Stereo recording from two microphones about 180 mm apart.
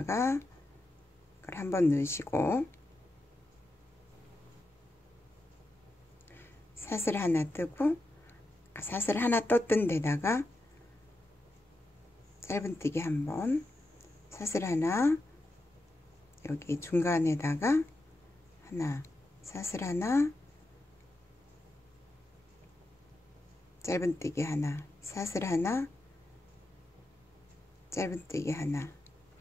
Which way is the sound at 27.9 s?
15° left (ahead or behind).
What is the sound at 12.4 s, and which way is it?
A woman's voice, 15° left (ahead or behind).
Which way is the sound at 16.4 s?
15° left (ahead or behind).